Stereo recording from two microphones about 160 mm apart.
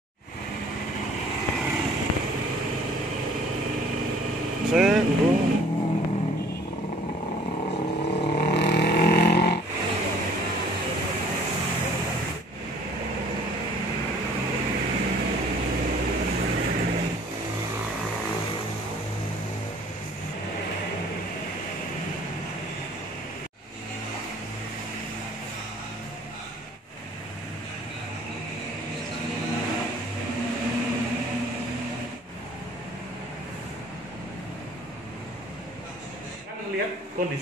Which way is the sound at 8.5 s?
90° left.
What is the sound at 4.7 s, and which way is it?
Speech, 5° right (ahead or behind).